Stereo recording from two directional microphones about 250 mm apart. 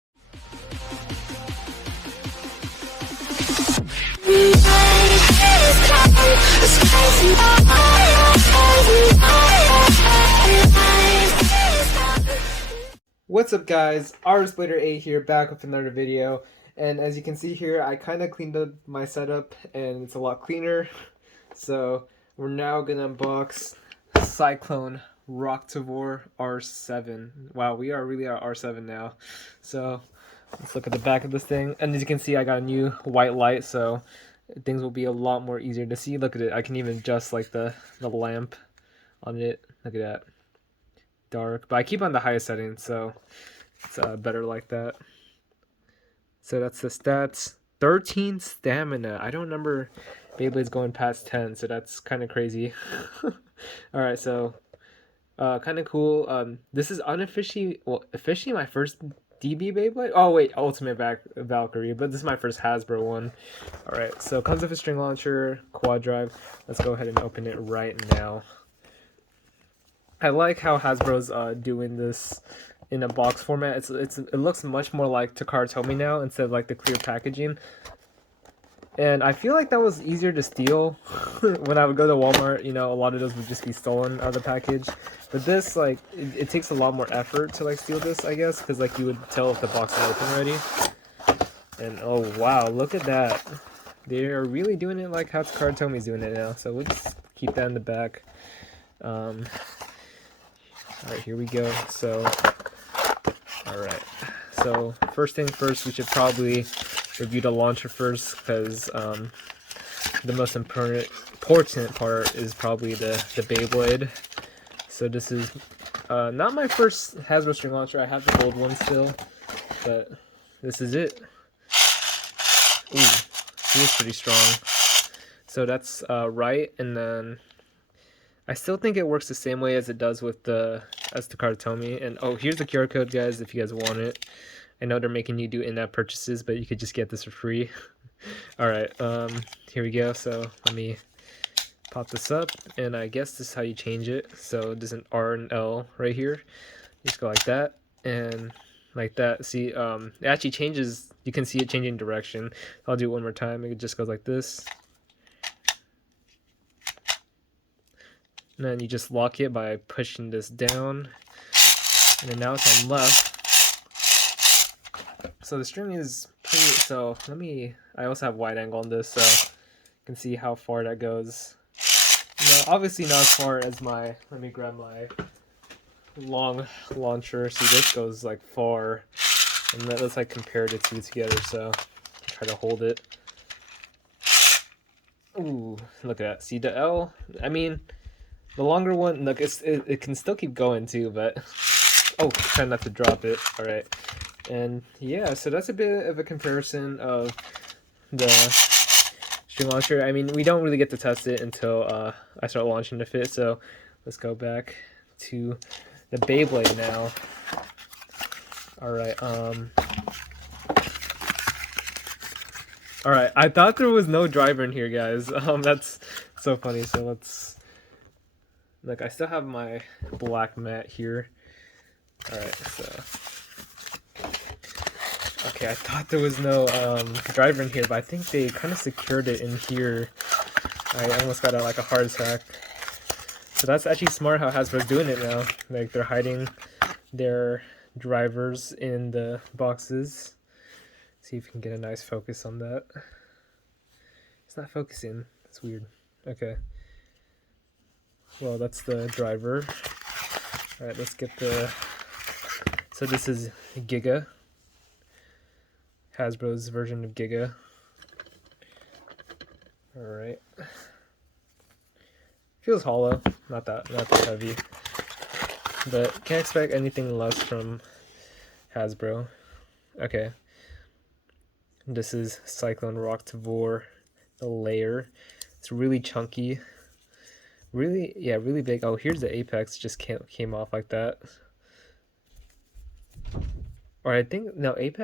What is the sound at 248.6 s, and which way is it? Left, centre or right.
Speech, centre.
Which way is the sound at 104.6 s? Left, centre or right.
Centre.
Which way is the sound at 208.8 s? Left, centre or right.
Centre.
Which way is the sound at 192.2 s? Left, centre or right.
Centre.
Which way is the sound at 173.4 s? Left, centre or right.
Centre.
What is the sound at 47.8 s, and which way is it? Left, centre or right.
Speech, centre.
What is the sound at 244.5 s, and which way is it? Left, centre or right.
Speech, centre.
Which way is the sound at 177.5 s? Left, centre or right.
Left.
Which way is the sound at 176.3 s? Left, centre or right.
Centre.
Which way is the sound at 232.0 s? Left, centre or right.
Centre.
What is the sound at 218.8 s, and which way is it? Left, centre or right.
Speech, centre.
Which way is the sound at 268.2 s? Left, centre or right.
Centre.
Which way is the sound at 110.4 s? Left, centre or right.
Centre.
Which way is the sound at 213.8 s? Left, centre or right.
Centre.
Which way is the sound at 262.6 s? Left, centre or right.
Centre.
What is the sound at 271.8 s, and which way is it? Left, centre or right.
Speech, centre.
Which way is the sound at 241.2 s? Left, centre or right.
Centre.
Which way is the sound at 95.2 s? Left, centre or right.
Centre.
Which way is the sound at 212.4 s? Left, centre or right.
Centre.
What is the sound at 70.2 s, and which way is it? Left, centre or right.
Speech, centre.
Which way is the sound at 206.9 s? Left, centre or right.
Centre.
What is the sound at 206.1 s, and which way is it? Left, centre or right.
Speech, centre.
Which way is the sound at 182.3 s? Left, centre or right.
Centre.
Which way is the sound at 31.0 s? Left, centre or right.
Centre.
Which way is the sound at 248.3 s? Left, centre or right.
Left.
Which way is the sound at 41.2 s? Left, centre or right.
Centre.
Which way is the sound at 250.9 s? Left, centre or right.
Centre.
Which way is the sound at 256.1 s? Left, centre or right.
Centre.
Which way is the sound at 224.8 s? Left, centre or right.
Centre.